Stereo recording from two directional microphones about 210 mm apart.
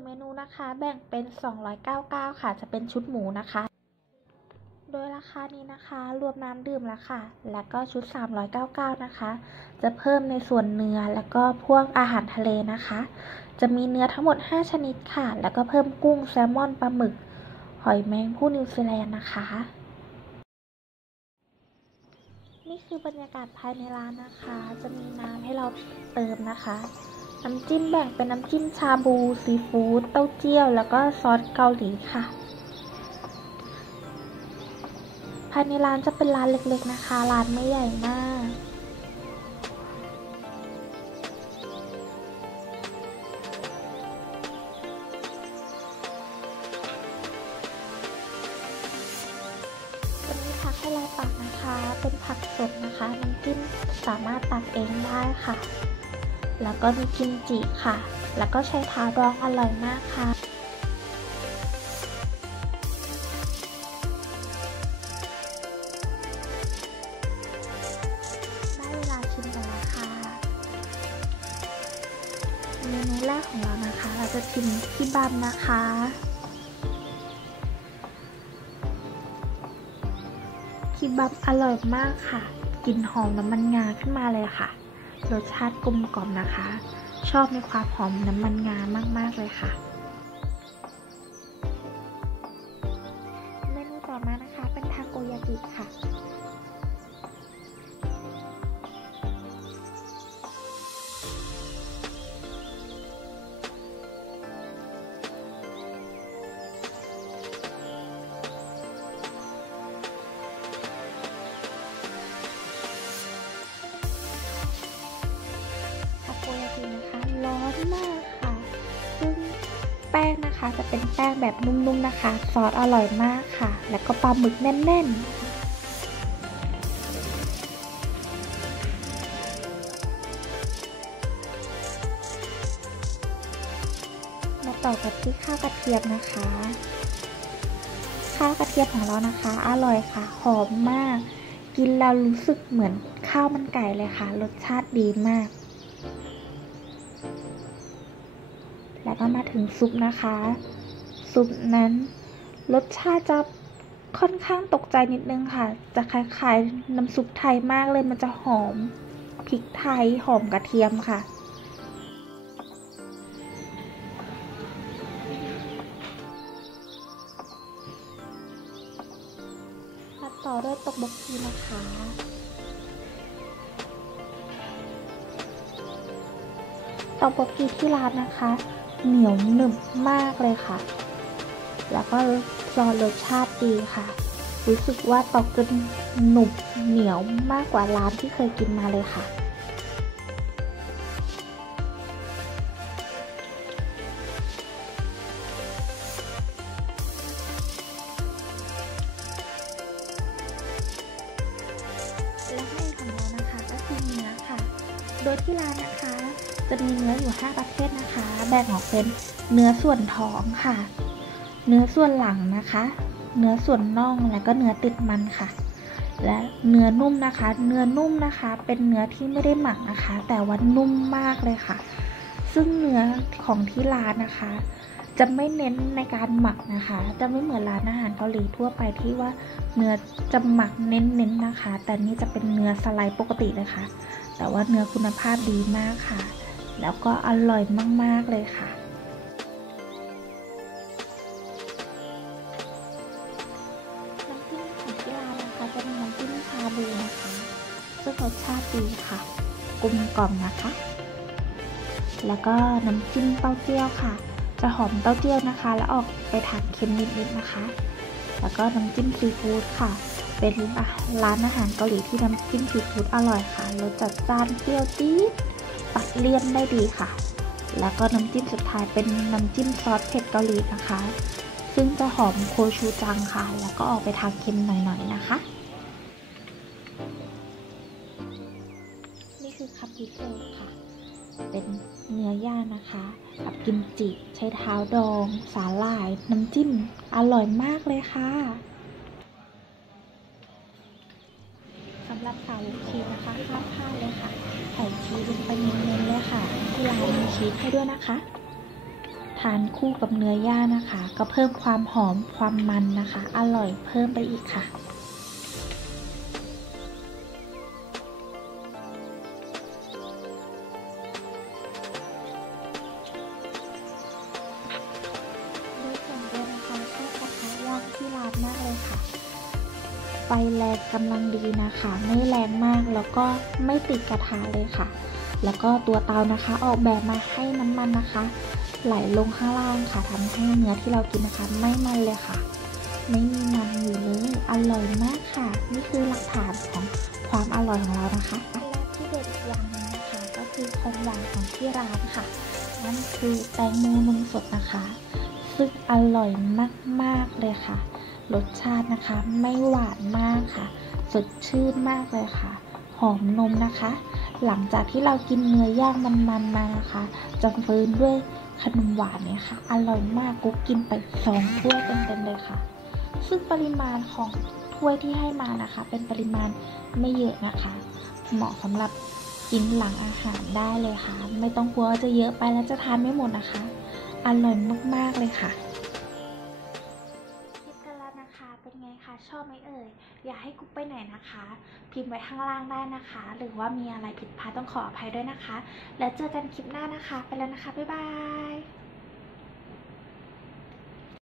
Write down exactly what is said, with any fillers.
เมนูนะคะแบ่งเป็นสองร้อยเก้าสิบเก้าค่ะจะเป็นชุดหมูนะคะโดยราคานี้นะคะรวมน้ำดื่มแล้วค่ะแล้วก็ชุดสามร้อยเก้าสิบเก้านะคะจะเพิ่มในส่วนเนื้อแล้วก็พวกอาหารทะเลนะคะจะมีเนื้อทั้งหมดห้าชนิดค่ะแล้วก็เพิ่มกุ้งแซลมอนปลาหมึกหอยแมงผู้นิวซีแลนด์นะคะนี่คือบรรยากาศภายในร้านนะคะจะมีน้ำให้เราเติมนะคะน้ำจิ้มแบ่งเป็นน้ำจิ้มชาบูซีฟู้ดเต้าเจี้ยวแล้วก็ซอสเกาหลีค่ะภายในร้านจะเป็นร้านเล็กๆนะคะร้านไม่ใหญ่มากจะมีผักให้เราตักนะคะเป็นผักสดนะคะน้ำจิ้มสามารถตักเองได้ค่ะแล้วก็มีกิมจิค่ะแล้วก็ใช้เท้าดองอร่อยมากค่ะได้เวลาชิมกันแล้วค่ะเมนูแรกของเรานะคะเราจะชิมคิบับนะคะคิบับอร่อยมากค่ะกลิ่นหอมน้ำมันงาขึ้นมาเลยค่ะรสชาติกลมกล่อมนะคะชอบในความหอมน้ำมันงามากๆเลยค่ะเมนูต่อมานะคะเป็นทาโกยากิค่ะร้อนมากค่ะซึ่งแป้งนะคะจะเป็นแป้งแบบนุ่มๆนะคะซอสอร่อยมากค่ะแล้วก็ปลาหมึกแน่นๆมาต่อกับที่ข้าวกระเทียมนะคะข้าวกระเทียมของเรานะคะอร่อยค่ะหอมมากกินแล้วรู้สึกเหมือนข้าวมันไก่เลยค่ะรสชาติดีมากแล้วก็มาถึงซุปนะคะซุปนั้นรสชาติจะค่อนข้างตกใจนิดนึงค่ะจะคล้ายๆน้ำซุปไทยมากเลยมันจะหอมพริกไทยหอมกระเทียมค่ะมาต่อด้วยตกบกกีนะคะตกบกกีที่ร้านนะคะเหนียวหนึบมากเลยค่ะแล้วก็ซอสรสชาติดีค่ะรู้สึกว่าตอกจนหนุบเหนียวมากกว่าร้านที่เคยกินมาเลยค่ะและให้ของเรานะคะก็คือเนื้อค่ะโดยที่ร้านนะคะจะมีเนื้ออยู่ห้าประเภทนะคะแบ่งออกเป็นเนื้อส่วนท้องค่ะ เนื้อส่วนหลังนะคะเนื้อส่วนน่องและก็เนื้อติดมันค่ะและเนื้อนุ่มนะคะเนื้อนุ่มนะคะเป็นเนื้อที่ไม่ได้หมักนะคะแต่ว่านุ่มมากเลยค่ะซึ่งเนื้อของที่ร้านนะคะจะไม่เน้นในการหมักนะคะจะไม่เหมือนร้านอาหารเกาหลีทั่วไปที่ว่าเนื้อจะหมักเน้นๆนะคะแต่นี่จะเป็นเนื้อสไลด์ปกติเลยค่ะแต่ว่าเนื้อคุณภาพดีมากค่ะแล้วก็อร่อยมากๆเลยค่ะน้ำจิ้มของที่ร้านนะคะจะเป็นน้ำจิ้มชาบูนะคะซึ่งรสชาติดีค่ะกลมกล่อมนะคะแล้วก็น้ำจิ้มเต้าเจี้ยวค่ะจะหอมเต้าเจี้ยวนะคะแล้วออกไปทางเค็มนิดๆนะคะแล้วก็น้ำจิ้มซีฟู้ดค่ะเป็นร้านอาหารเกาหลีที่น้ำจิ้มซีฟู้ดอร่อยค่ะรสจัดจ้านเปรี้ยวจี๊ดตัดเลี่ยนได้ดีค่ะแล้วก็น้ำจิ้มสุดท้ายเป็นน้ำจิ้มซอสเผ็ดเกาหลีนะคะซึ่งจะหอมโคชูจังค่ะแล้วก็ออกไปทางเค็มหน่อยๆนะคะนี่คือคัพพิเศษค่ะเป็นเนื้อย่างนะคะกับกิมจิใช้เท้าดองสาหร่ายน้ำจิ้มอร่อยมากเลยค่ะสำหรับสาวชีสนะคะข้ามพลาดเลยค่ะใส่ชีสลงไปเน้นๆเลยค่ะที่ร้านมีชีสให้ด้วยนะคะทานคู่กับเนื้อย่างนะคะก็เพิ่มความหอมความมันนะคะอร่อยเพิ่มไปอีกค่ะที่ร้านมากเลยค่ะไฟแรงกำลังดีนะคะไม่แรงมากแล้วก็ไม่ติดกระทะเลยค่ะแล้วก็ตัวเตานะคะออกแบบมาให้น้ำมันนะคะไหลลงข้างล่างค่ะทำให้เนื้อที่เรากินนะคะไม่มันเลยค่ะไม่มีมันอยู่เลยอร่อยมากค่ะนี่คือหลักฐานของความอร่อยของเรานะคะและที่เด็ดอีกอย่างนึงนะคะก็คือของหวานของที่ร้านค่ะนั่นคือแตงโมนมสดนะคะซึ่งอร่อยมากๆเลยค่ะรสชาตินะคะไม่หวานมากค่ะสดชื่นมากเลยค่ะหอมนมนะคะหลังจากที่เรากินเนื้อย่างมันๆ มานะคะจะฟื้นด้วยขนมหวานเนี่ยค่ะอร่อยมากกุ๊กกินไปสองถ้วยเต็มๆเลยค่ะซึ่งปริมาณของถ้วยที่ให้มานะคะเป็นปริมาณไม่เยอะนะคะเหมาะสำหรับกินหลังอาหารได้เลยค่ะไม่ต้องกลัวว่าจะเยอะไปแล้วจะทานไม่หมดนะคะอร่อยมากๆเลยค่ะคิดกันแล้วนะคะเป็นไงคะชอบไหมเอ่ยอยากให้กุ๊กไปไหนนะคะพิมพ์ไว้ข้างล่างได้นะคะหรือว่ามีอะไรผิดพลาดต้องขออภัยด้วยนะคะแล้วเจอกันคลิปหน้านะคะไปแล้วนะคะบ๊ายบาย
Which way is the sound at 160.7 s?
20° right (ahead or behind).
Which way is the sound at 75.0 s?
15° right (ahead or behind).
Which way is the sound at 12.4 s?
15° right (ahead or behind).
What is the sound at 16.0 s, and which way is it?
A woman's voice, 15° right (ahead or behind).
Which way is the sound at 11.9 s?
10° left (ahead or behind).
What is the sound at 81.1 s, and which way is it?
Speech, 15° right (ahead or behind).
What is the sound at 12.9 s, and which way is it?
A woman's voice, 5° left (ahead or behind).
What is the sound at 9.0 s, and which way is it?
A woman's voice, 10° left (ahead or behind).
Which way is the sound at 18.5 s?
5° left (ahead or behind).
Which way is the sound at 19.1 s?
5° left (ahead or behind).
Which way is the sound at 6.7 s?
Centre (ahead or behind).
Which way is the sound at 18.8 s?
15° right (ahead or behind).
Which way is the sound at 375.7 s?
Centre (ahead or behind).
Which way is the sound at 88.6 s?
15° right (ahead or behind).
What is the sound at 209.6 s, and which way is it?
A woman's voice, 30° right (ahead or behind).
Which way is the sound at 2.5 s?
15° right (ahead or behind).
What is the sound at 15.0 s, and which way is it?
A woman's voice, 5° left (ahead or behind).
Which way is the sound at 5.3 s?
20° right (ahead or behind).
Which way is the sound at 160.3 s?
5° right (ahead or behind).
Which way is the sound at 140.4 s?
5° right (ahead or behind).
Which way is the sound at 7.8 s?
10° right (ahead or behind).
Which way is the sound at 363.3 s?
20° right (ahead or behind).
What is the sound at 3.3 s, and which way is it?
A woman's voice, centre (ahead or behind).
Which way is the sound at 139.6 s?
15° right (ahead or behind).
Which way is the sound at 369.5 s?
20° right (ahead or behind).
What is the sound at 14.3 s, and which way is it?
Speech, 15° right (ahead or behind).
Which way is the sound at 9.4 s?
15° right (ahead or behind).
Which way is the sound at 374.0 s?
20° right (ahead or behind).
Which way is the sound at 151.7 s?
15° right (ahead or behind).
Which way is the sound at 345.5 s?
25° right (ahead or behind).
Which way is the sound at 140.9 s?
20° right (ahead or behind).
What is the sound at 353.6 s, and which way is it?
Speech, 20° right (ahead or behind).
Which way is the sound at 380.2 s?
Centre (ahead or behind).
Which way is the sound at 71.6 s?
Centre (ahead or behind).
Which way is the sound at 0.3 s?
5° left (ahead or behind).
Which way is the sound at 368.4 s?
Centre (ahead or behind).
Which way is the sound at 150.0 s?
20° right (ahead or behind).